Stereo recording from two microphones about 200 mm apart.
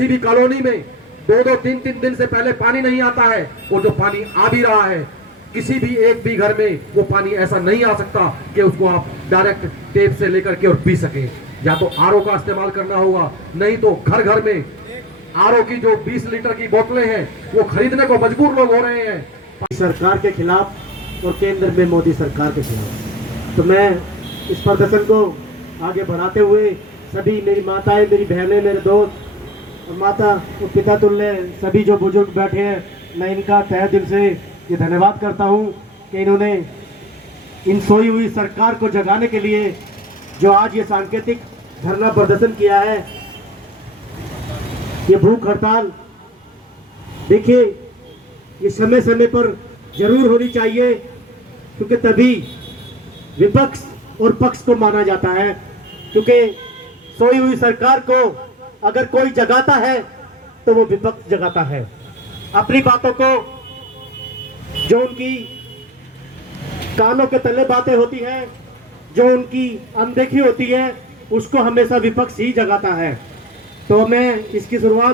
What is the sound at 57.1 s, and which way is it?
A man's voice, 45° right (ahead or behind).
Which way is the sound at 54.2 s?
45° right (ahead or behind).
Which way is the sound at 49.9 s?
45° right (ahead or behind).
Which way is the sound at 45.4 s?
40° right (ahead or behind).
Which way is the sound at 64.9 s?
45° right (ahead or behind).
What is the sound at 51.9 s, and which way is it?
Speech, 40° right (ahead or behind).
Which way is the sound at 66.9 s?
40° right (ahead or behind).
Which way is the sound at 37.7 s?
45° right (ahead or behind).